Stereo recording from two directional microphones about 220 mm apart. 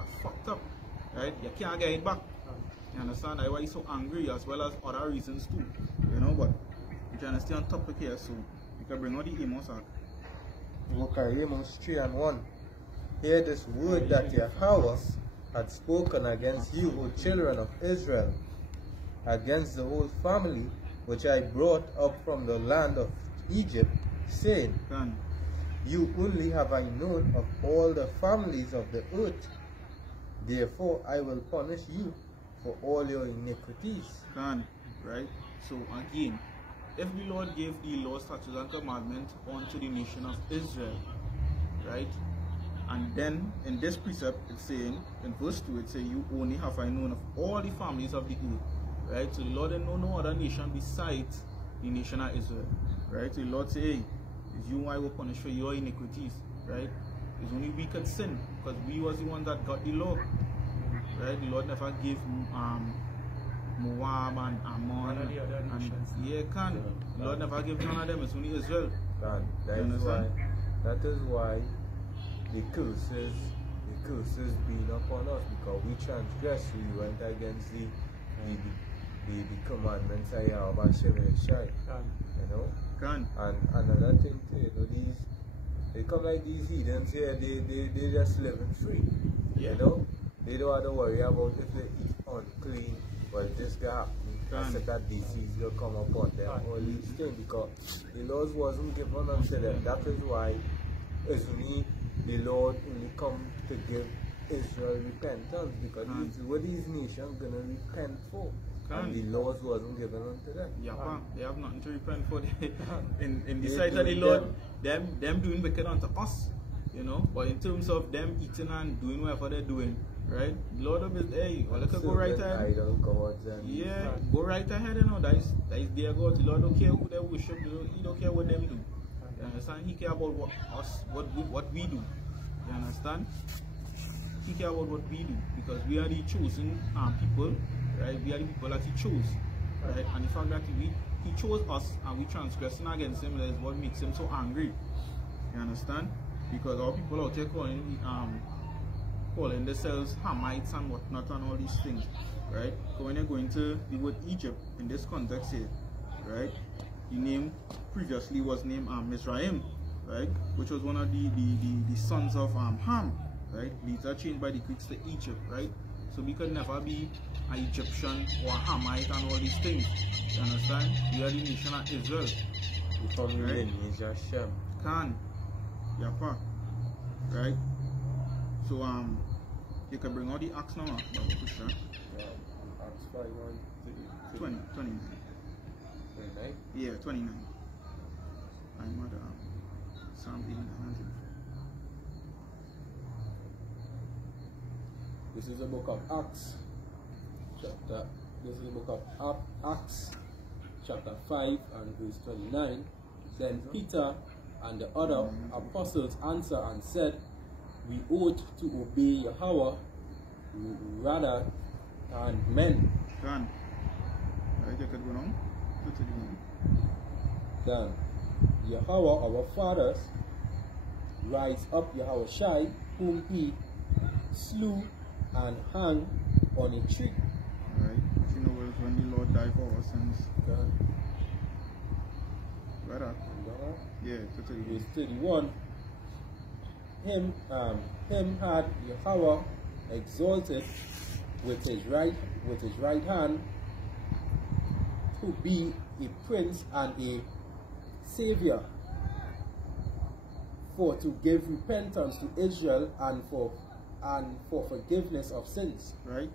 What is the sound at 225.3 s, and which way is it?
A man's voice, 20° right (ahead or behind).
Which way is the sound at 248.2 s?
20° right (ahead or behind).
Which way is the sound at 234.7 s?
20° right (ahead or behind).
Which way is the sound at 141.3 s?
5° left (ahead or behind).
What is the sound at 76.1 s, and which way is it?
Speech, 25° left (ahead or behind).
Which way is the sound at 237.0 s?
20° right (ahead or behind).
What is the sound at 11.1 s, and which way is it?
A man's voice, 15° left (ahead or behind).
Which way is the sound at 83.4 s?
15° left (ahead or behind).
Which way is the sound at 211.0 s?
25° right (ahead or behind).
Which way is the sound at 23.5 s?
15° left (ahead or behind).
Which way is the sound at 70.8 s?
15° left (ahead or behind).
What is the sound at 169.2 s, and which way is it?
Speech, 50° left (ahead or behind).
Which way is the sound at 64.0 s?
Centre (ahead or behind).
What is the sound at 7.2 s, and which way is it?
Speech, centre (ahead or behind).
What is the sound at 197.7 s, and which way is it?
Speech, 20° right (ahead or behind).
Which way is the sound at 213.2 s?
Centre (ahead or behind).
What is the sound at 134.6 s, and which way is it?
Speech, 5° left (ahead or behind).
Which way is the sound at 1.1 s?
5° left (ahead or behind).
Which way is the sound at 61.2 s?
5° left (ahead or behind).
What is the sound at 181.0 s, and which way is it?
Speech, 45° left (ahead or behind).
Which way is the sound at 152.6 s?
Centre (ahead or behind).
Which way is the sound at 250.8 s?
20° right (ahead or behind).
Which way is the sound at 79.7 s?
15° left (ahead or behind).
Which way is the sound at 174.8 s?
5° left (ahead or behind).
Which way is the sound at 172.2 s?
50° left (ahead or behind).